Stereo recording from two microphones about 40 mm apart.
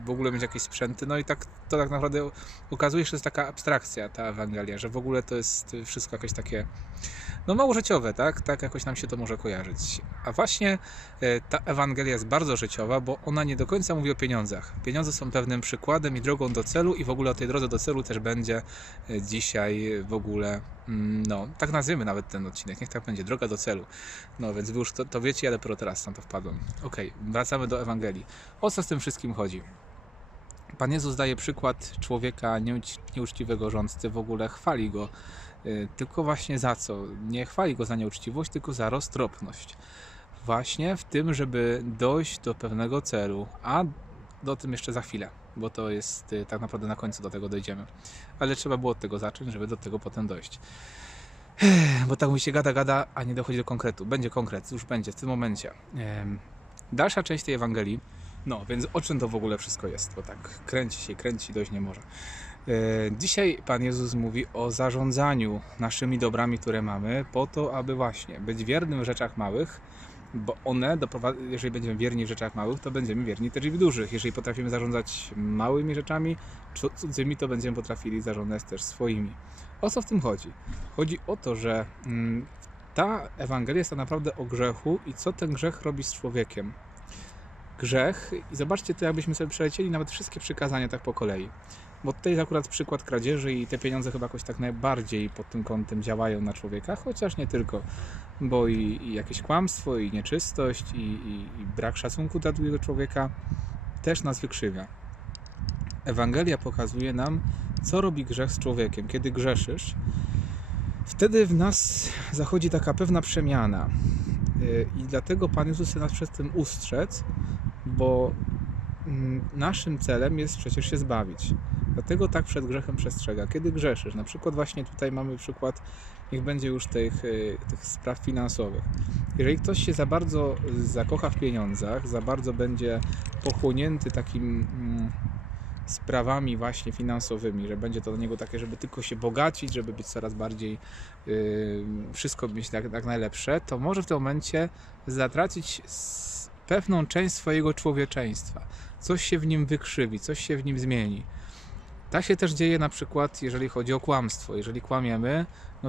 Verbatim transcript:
w ogóle mieć jakieś sprzęty. No i tak to tak naprawdę ukazuje się, że jest taka abstrakcja ta Ewangelia, że w ogóle to jest wszystko jakieś takie no mało życiowe, tak? Tak jakoś nam się to może kojarzyć. A właśnie ta Ewangelia jest bardzo życiowa, bo ona nie do końca mówi o pieniądzach. Pieniądze są pewnym przykładem i drogą do celu i w ogóle o tej drodze do celu też będzie dzisiaj w ogóle, no tak nazwiemy nawet ten odcinek, niech tak będzie, droga do celu. No więc wy już to, to wiecie, ale dopiero teraz tam to wpadłem. Okej, wracamy do Ewangelii. O co z tym wszystkim chodzi? Pan Jezus daje przykład człowieka nieuczciwego rządcy, w ogóle chwali go, tylko właśnie za co? Nie chwali go za nieuczciwość, tylko za roztropność. Właśnie w tym, żeby dojść do pewnego celu, a do tym jeszcze za chwilę, bo to jest tak naprawdę na końcu do tego dojdziemy. Ale trzeba było od tego zacząć, żeby do tego potem dojść. Bo tak mówi się gada, gada, a nie dochodzi do konkretu. Będzie konkret, już będzie w tym momencie. Dalsza część tej Ewangelii, no więc o czym to w ogóle wszystko jest? Bo tak kręci się, kręci, dojść nie może. Dzisiaj Pan Jezus mówi o zarządzaniu naszymi dobrami, które mamy, po to, aby właśnie być wiernym w rzeczach małych, bo one, jeżeli będziemy wierni w rzeczach małych, to będziemy wierni też w dużych. Jeżeli potrafimy zarządzać małymi rzeczami, cudzymi, to będziemy potrafili zarządzać też swoimi. O co w tym chodzi? Chodzi o to, że ta Ewangelia jest tak naprawdę o grzechu i co ten grzech robi z człowiekiem. Grzech, i zobaczcie to, jakbyśmy sobie przelecieli nawet wszystkie przykazania tak po kolei. Bo tutaj jest akurat przykład kradzieży i te pieniądze chyba jakoś tak najbardziej pod tym kątem działają na człowieka, chociaż nie tylko, bo i, i jakieś kłamstwo, i nieczystość, i, i, i brak szacunku dla drugiego człowieka też nas wykrzywia. Ewangelia pokazuje nam, co robi grzech z człowiekiem. Kiedy grzeszysz, wtedy w nas zachodzi taka pewna przemiana i dlatego Pan Jezus chce nas przed tym ustrzec, bo naszym celem jest przecież się zbawić. Dlatego tak przed grzechem przestrzega. Kiedy grzeszysz, na przykład właśnie tutaj mamy przykład, niech będzie już tych, tych spraw finansowych. Jeżeli ktoś się za bardzo zakocha w pieniądzach, za bardzo będzie pochłonięty takim mm, sprawami właśnie finansowymi, że będzie to do niego takie, żeby tylko się bogacić, żeby być coraz bardziej, yy, wszystko mieć tak, tak najlepsze, to może w tym momencie zatracić pewną część swojego człowieczeństwa. Coś się w nim wykrzywi, coś się w nim zmieni. Tak się też dzieje na przykład, jeżeli chodzi o kłamstwo. Jeżeli kłamiemy, no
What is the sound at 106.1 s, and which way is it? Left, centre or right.
Speech, right.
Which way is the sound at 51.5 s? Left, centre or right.
Centre.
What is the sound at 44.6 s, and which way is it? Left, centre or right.
Speech, centre.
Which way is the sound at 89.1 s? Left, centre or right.
Right.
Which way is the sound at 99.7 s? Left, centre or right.
Right.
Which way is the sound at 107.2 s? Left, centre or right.
Right.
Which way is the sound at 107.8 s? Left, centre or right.
Right.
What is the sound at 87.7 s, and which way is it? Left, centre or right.
Speech, right.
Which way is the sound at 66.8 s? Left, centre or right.
Centre.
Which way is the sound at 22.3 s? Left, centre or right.
Centre.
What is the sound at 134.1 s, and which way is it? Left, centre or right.
Speech, right.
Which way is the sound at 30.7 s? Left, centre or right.
Centre.